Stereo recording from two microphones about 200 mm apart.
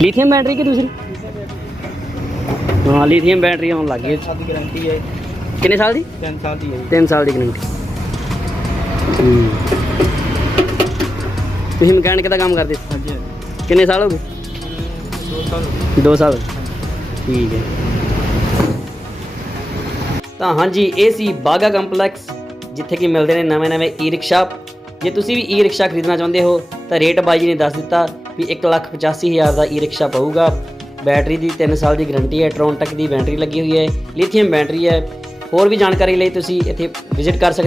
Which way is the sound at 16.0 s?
5° right (ahead or behind).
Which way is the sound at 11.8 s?
15° left (ahead or behind).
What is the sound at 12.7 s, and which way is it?
Music, centre (ahead or behind).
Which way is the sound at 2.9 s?
5° right (ahead or behind).